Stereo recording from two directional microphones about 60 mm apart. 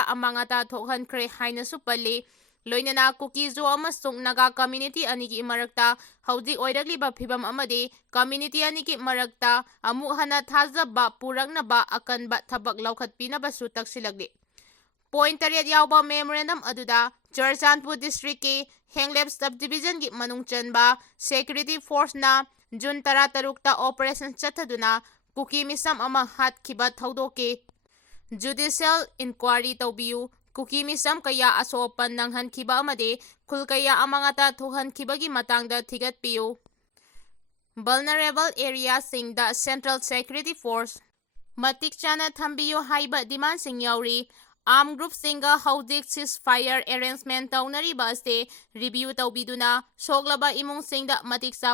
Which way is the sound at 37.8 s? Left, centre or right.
Left.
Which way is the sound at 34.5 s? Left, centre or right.
Left.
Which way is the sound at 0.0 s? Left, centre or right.
Left.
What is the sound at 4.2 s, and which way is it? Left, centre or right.
Speech, left.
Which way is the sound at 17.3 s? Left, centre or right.
Left.